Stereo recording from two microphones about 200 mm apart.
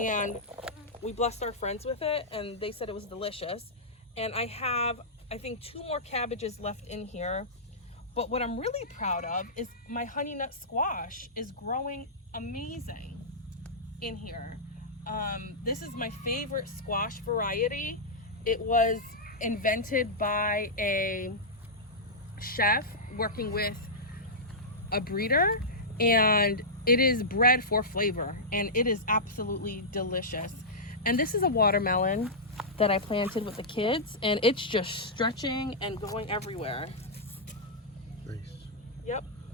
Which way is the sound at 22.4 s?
45° left (ahead or behind).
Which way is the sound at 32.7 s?
30° left (ahead or behind).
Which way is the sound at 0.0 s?
40° left (ahead or behind).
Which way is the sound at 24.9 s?
50° left (ahead or behind).